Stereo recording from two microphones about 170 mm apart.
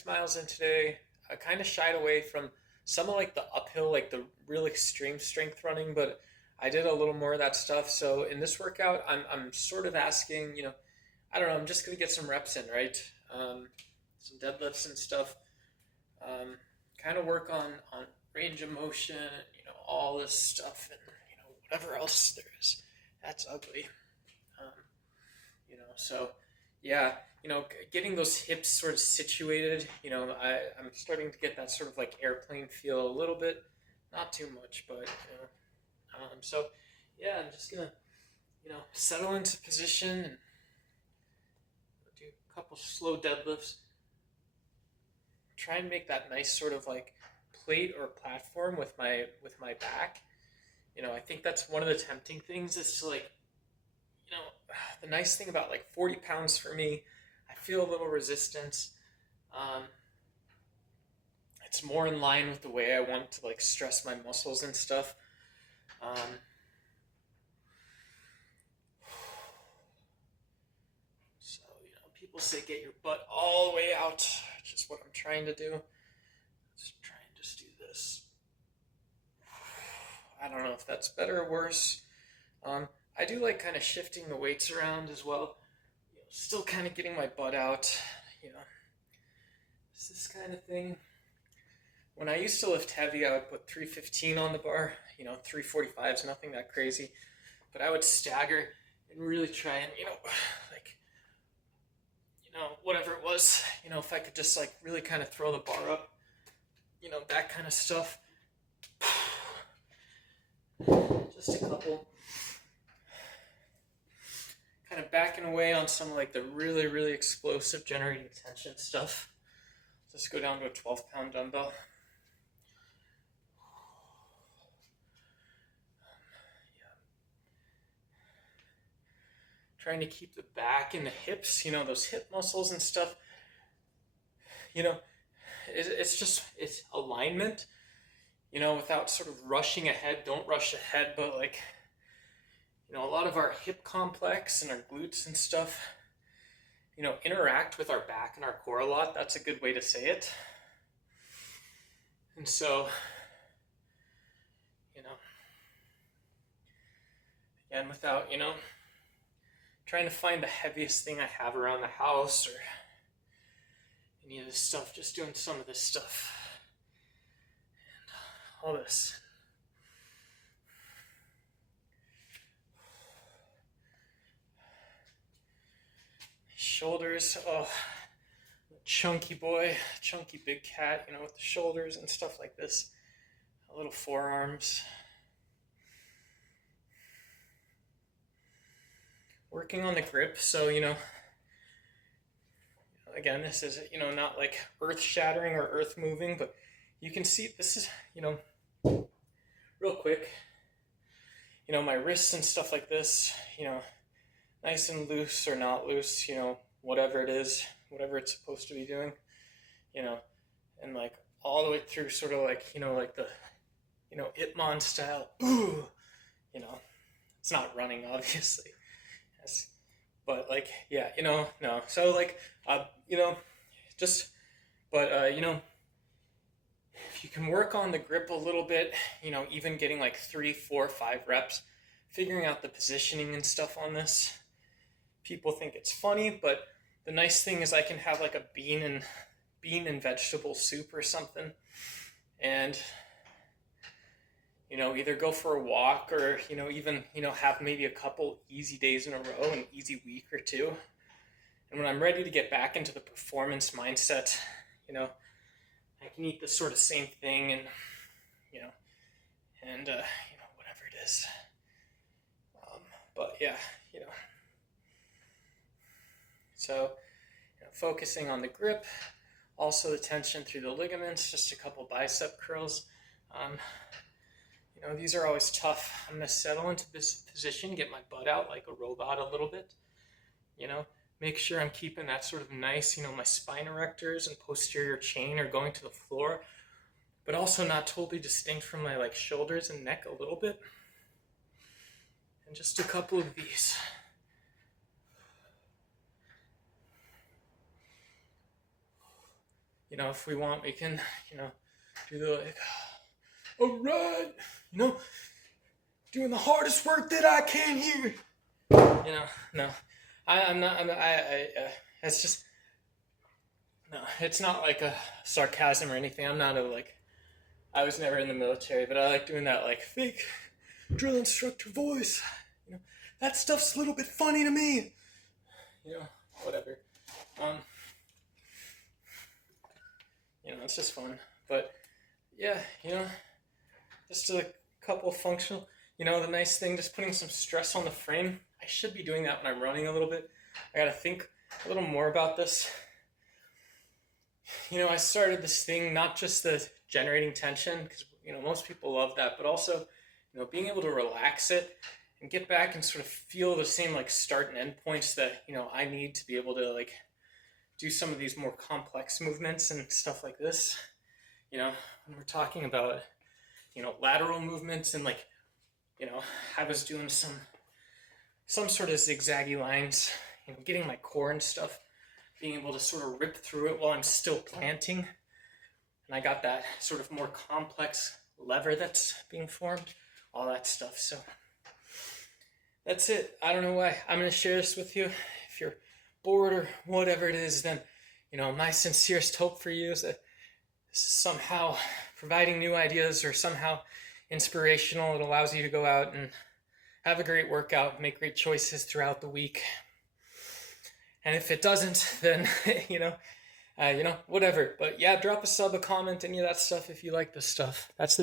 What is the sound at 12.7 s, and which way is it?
Speech, 10° left (ahead or behind).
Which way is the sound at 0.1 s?
15° left (ahead or behind).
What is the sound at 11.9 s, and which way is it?
Speech, 15° right (ahead or behind).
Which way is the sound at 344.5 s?
15° left (ahead or behind).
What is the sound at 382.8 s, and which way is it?
Speech, 10° left (ahead or behind).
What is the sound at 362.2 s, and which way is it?
Speech, 10° left (ahead or behind).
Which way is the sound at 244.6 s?
15° left (ahead or behind).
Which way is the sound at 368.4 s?
10° left (ahead or behind).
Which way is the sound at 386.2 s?
15° left (ahead or behind).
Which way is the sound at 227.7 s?
10° left (ahead or behind).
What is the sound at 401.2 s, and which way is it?
Speech, 15° left (ahead or behind).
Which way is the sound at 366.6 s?
10° left (ahead or behind).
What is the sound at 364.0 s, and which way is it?
Speech, 10° left (ahead or behind).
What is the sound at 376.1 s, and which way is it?
Speech, 5° left (ahead or behind).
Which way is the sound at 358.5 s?
10° left (ahead or behind).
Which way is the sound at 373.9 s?
10° left (ahead or behind).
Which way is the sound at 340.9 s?
15° left (ahead or behind).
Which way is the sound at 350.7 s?
10° left (ahead or behind).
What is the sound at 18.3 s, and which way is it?
Speech, 10° left (ahead or behind).